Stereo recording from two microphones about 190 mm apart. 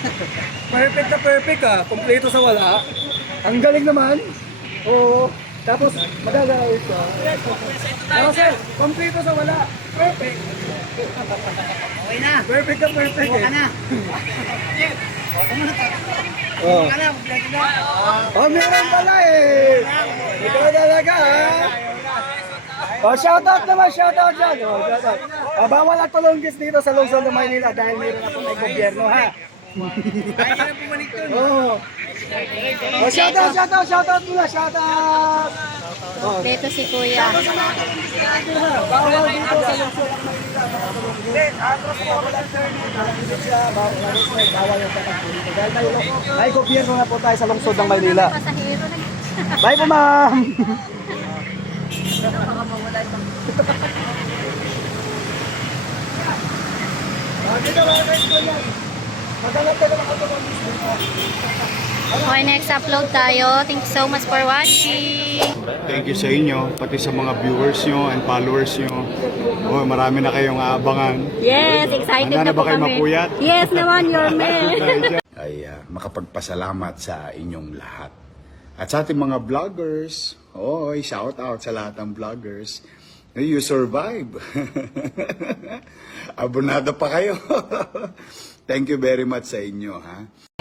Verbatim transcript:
Perfect na perfect ah. Kompleto sa wala. Ang galing naman. Oo. Tapos magagawin ko. Tapos sir, kompleto sa wala. Perfect. Okay na. Perfect na perfect eh. Okay na. Oh. Oh, meron pala eh. Ikaw talaga ha. Oh, shoutout naman, shoutout dyan. Oh, shoutout. Oh, bawal ang tulunggis dito sa Luzon ng Maynila dahil meron ako may gobyerno ha. Kaya na pumalik dun. Oh. Oh, shoutout, shoutout, shoutout muna, shoutout. Oh. Dito si Kuya. Bawal dito sa Luzon ng Maynila. Hindi, atras mo ako lang sir. Nakakita siya, bawal yung kakapulito. Dahil tayo may gobyerno na po tayo sa lungsod ng Maynila. Bye po ma'am. Baka mawala ito. Bakit na mga guys ko yan? Magalat ka na makatulong. Okay, next upload tayo. Thank you so much for watching. Thank you sa inyo, pati sa mga viewers nyo and followers nyo. Oh, marami na kayong aabangan. Yes, excited na, na po kami. Handa na ba kayo mapuyat? Yes naman, your man. Ay uh, makapagpasalamat sa inyong lahat. At sa ating mga vloggers, oh, shout out sa lahat ng vloggers. You survive. Abonado pa kayo. Thank you very much sa inyo, ha.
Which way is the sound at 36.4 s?
15° right (ahead or behind).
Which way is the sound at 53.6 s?
55° right (ahead or behind).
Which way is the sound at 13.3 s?
55° right (ahead or behind).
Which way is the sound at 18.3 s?
50° right (ahead or behind).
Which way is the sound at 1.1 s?
55° right (ahead or behind).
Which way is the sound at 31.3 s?
50° right (ahead or behind).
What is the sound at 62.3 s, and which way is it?
A woman's voice, 15° right (ahead or behind).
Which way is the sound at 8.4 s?
80° right.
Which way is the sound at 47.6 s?
20° left (ahead or behind).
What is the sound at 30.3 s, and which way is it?
A man's voice, 65° right (ahead or behind).